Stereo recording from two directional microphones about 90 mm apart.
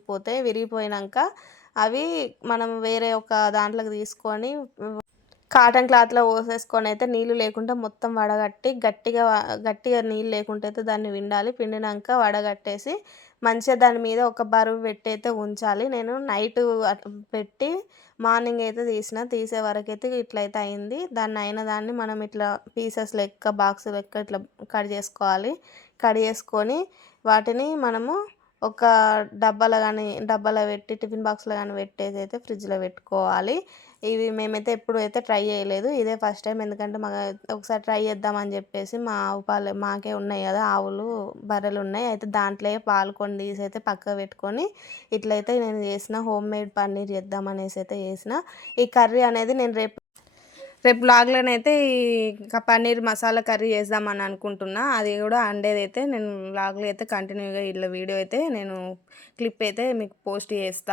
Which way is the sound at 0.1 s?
40° left (ahead or behind).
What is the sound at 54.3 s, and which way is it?
Speech, 5° left (ahead or behind).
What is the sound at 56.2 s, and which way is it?
Speech, 10° left (ahead or behind).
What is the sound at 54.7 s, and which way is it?
A woman's voice, 30° left (ahead or behind).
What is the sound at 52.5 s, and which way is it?
A woman's voice, 40° left (ahead or behind).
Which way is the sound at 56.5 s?
25° left (ahead or behind).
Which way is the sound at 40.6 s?
40° left (ahead or behind).